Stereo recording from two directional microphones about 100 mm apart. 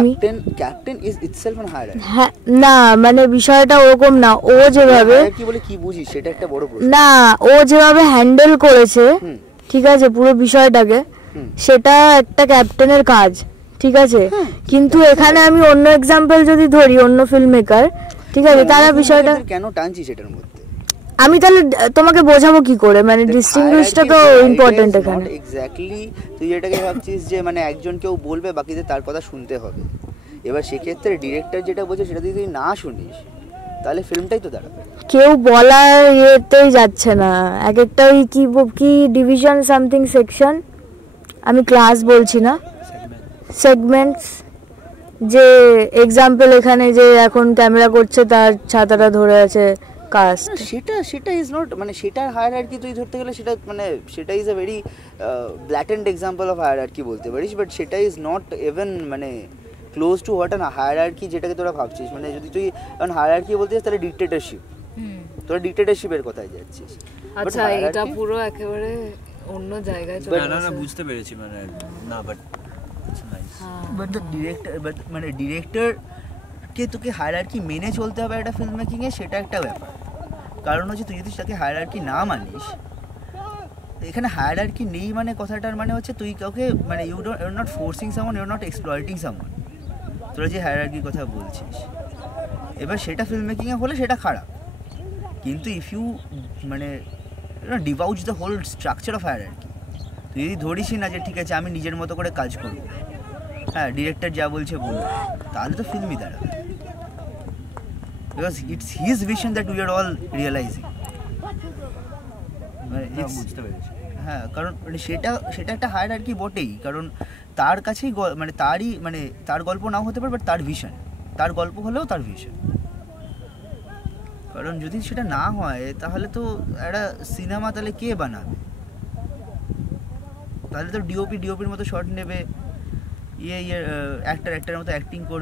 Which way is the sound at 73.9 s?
15° right (ahead or behind).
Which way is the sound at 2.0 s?
45° right (ahead or behind).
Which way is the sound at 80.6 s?
Centre (ahead or behind).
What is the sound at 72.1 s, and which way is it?
Speech, 35° left (ahead or behind).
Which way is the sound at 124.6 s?
5° left (ahead or behind).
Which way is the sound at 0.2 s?
Centre (ahead or behind).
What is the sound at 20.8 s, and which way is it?
Speech, 35° right (ahead or behind).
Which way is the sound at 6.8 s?
35° right (ahead or behind).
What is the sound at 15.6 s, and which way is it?
A man's voice, 15° right (ahead or behind).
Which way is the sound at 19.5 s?
Centre (ahead or behind).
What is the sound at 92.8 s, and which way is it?
Speech, 5° left (ahead or behind).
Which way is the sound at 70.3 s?
55° left (ahead or behind).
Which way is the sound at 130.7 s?
5° left (ahead or behind).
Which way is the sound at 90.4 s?
5° left (ahead or behind).